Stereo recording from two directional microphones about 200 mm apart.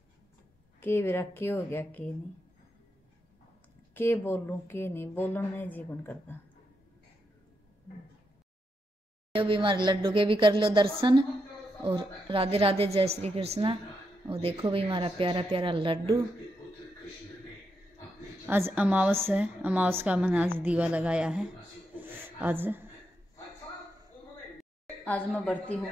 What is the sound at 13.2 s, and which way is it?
A woman's voice, 30° right (ahead or behind).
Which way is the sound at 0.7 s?
10° left (ahead or behind).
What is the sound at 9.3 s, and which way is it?
Speech, 25° right (ahead or behind).